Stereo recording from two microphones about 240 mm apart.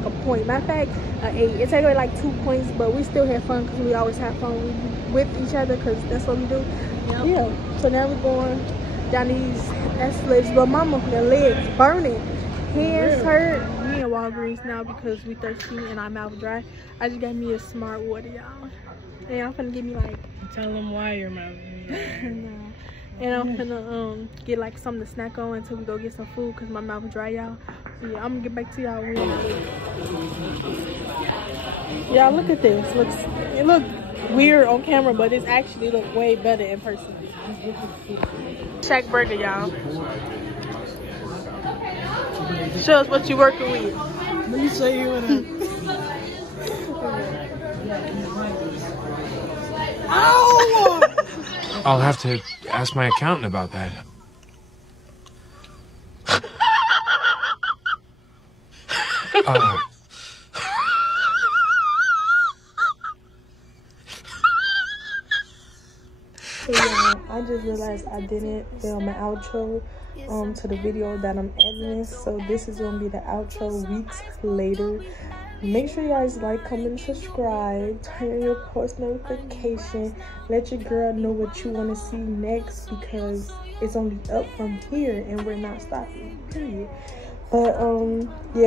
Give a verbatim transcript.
a point. Matter of fact, an eight. It took away like two points, but we still had fun because we always have fun with each other because that's what we do. Yep. Yeah. So now we're going down these escalators, but mama, their legs burning, hands hurt. We in Walgreens now because we thirsty and our mouth dry. I just got me a smart water, y'all. And I'm finna get me like. Tell them why your mouth dry. No. And I'm finna um get like something to snack on until we go get some food because my mouth dry, y'all. So yeah, I'm gonna get back to y'all when I leave. Y'all look at this. Looks it look weird on camera, but it's actually look way better in person. Shack Burger, y'all. Show us what you working with. Let me show you what I'm. Ow! I'll have to ask my accountant about that. uh, hey y'all, I just realized I didn't film my outro um to the video that I'm editing, so this is gonna be the outro weeks later. Make sure you guys like, comment, subscribe, turn on your post notification, let your girl know what you want to see next because it's only up from here and we're not stopping, period. But um yeah.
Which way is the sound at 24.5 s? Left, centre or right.
Centre.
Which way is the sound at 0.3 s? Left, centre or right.
Centre.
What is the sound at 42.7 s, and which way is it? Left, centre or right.
Speech, centre.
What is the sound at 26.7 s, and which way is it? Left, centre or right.
Speech, centre.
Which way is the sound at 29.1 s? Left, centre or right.
Centre.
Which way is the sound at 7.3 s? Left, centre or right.
Left.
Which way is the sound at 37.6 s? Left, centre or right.
Centre.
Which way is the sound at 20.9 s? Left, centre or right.
Right.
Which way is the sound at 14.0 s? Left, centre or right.
Centre.